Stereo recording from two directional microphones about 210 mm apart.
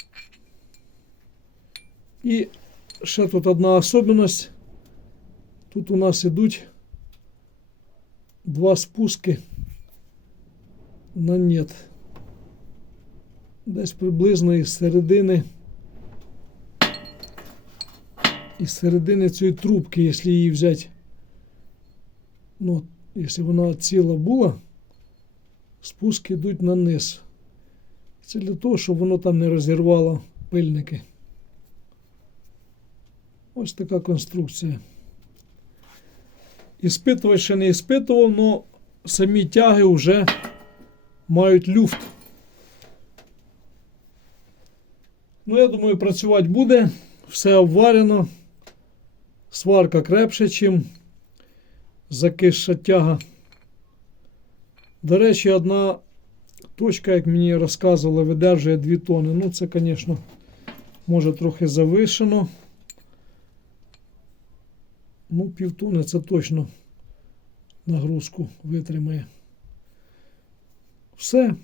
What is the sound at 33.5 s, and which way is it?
A man's voice, 40° left (ahead or behind).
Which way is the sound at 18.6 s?
50° left (ahead or behind).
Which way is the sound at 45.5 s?
45° left (ahead or behind).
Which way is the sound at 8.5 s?
35° left (ahead or behind).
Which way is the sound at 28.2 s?
40° left (ahead or behind).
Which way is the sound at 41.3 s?
45° left (ahead or behind).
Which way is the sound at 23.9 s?
40° left (ahead or behind).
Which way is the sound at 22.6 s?
35° left (ahead or behind).